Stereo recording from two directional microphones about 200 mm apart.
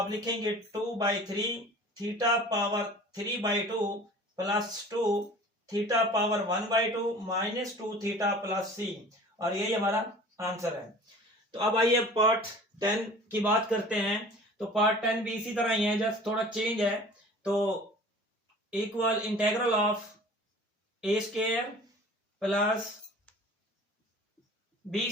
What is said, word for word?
आप लिखेंगे two by three theta power three by two plus two theta power one by two minus two theta plus सी, और यही हमारा answer है। तो अब आइए पार्ट टेन की बात करते हैं। तो पार्ट टेन भी इसी तरह ही है, जस्ट थोड़ा चेंज है। तो equal integral of A square plus B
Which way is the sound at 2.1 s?
20° right (ahead or behind).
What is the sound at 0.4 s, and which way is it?
Speech, 20° right (ahead or behind).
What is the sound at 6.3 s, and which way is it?
Speech, 20° right (ahead or behind).